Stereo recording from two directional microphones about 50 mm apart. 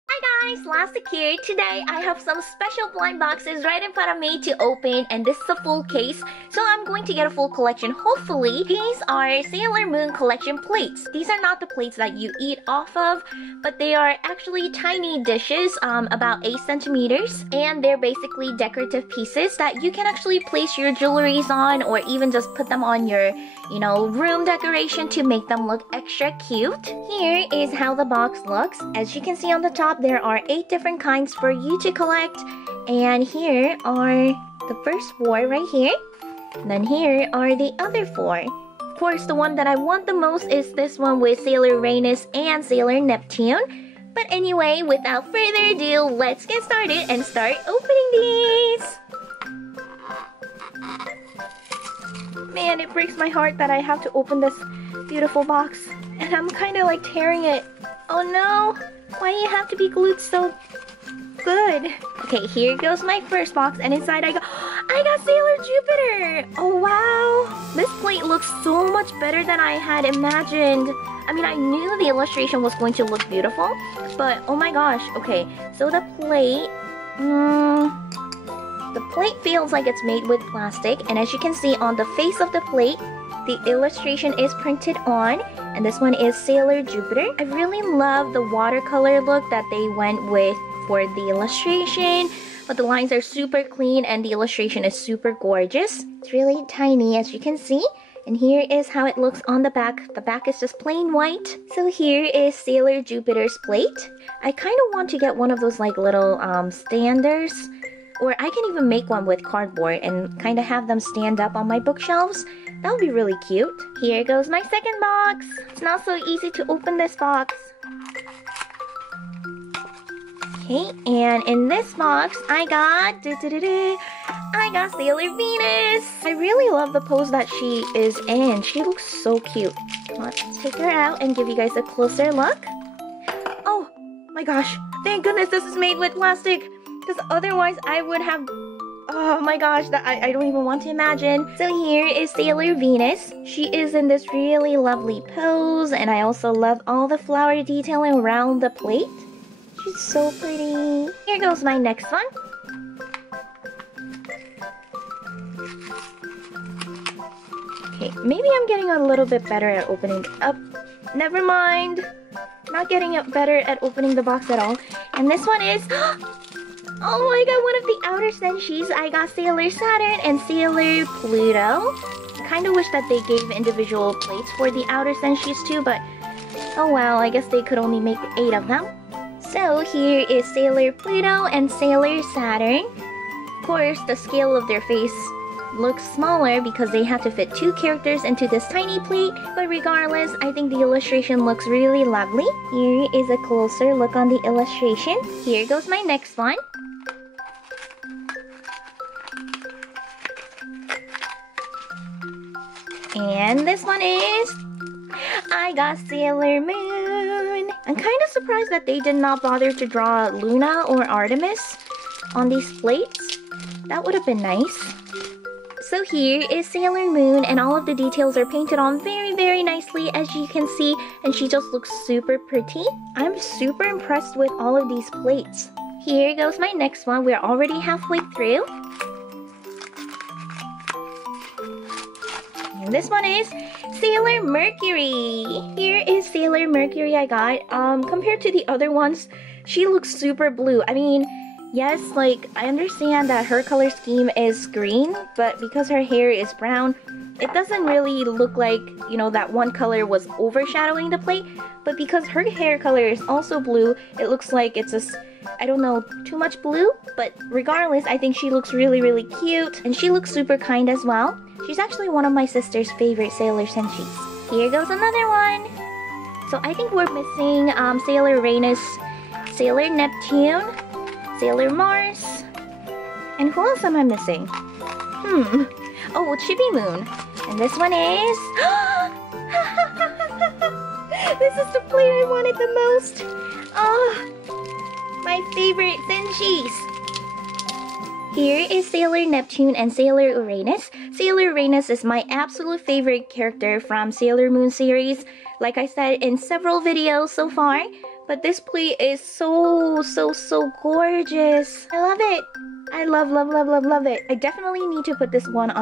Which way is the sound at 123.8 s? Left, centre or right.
Centre.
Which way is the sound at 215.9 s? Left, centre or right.
Right.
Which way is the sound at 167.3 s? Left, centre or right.
Right.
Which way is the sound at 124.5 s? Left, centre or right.
Right.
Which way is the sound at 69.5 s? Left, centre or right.
Right.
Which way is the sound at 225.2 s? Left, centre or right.
Right.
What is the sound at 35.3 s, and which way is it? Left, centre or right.
Speech, centre.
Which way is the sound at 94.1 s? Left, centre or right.
Right.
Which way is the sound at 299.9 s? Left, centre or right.
Centre.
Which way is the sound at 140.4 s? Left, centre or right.
Centre.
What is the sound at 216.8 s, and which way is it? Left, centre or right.
Speech, centre.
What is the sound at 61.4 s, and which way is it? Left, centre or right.
Speech, right.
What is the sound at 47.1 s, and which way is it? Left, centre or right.
Speech, centre.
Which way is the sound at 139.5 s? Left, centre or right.
Right.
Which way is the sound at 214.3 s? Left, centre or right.
Right.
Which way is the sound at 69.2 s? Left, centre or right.
Right.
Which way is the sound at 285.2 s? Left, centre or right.
Right.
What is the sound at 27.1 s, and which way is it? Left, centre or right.
Speech, centre.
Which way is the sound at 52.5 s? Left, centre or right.
Right.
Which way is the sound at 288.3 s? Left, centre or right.
Centre.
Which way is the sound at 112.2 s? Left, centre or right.
Right.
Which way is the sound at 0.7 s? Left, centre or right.
Right.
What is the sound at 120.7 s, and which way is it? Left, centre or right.
Speech, right.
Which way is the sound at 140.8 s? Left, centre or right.
Right.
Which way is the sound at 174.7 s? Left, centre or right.
Right.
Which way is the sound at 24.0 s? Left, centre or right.
Right.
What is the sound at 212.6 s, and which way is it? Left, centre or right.
Speech, right.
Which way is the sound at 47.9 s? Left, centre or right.
Right.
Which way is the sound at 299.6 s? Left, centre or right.
Centre.